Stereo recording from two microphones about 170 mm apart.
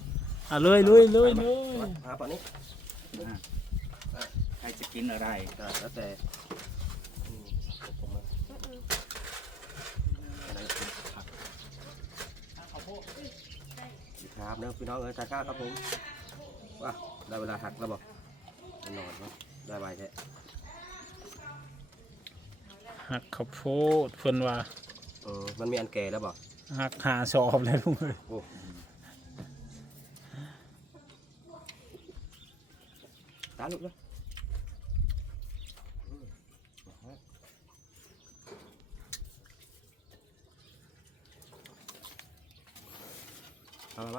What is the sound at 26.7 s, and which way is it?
Speech, 10° right (ahead or behind).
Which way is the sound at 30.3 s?
Centre (ahead or behind).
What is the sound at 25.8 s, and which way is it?
Speech, centre (ahead or behind).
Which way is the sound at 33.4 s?
Centre (ahead or behind).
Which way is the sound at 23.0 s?
Centre (ahead or behind).